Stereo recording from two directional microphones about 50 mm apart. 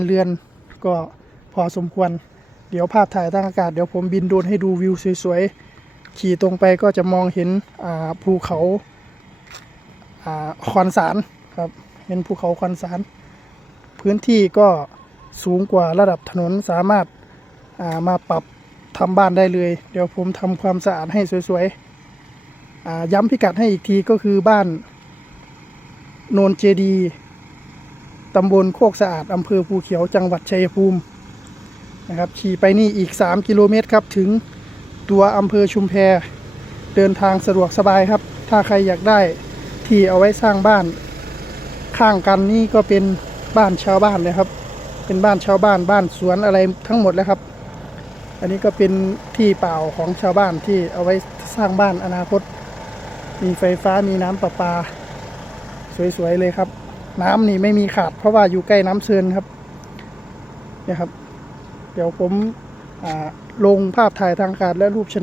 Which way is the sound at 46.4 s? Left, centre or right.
Centre.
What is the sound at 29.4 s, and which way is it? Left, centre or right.
Speech, left.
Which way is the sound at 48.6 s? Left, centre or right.
Left.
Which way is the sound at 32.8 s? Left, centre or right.
Centre.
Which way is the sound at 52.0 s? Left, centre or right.
Left.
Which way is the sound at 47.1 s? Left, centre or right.
Left.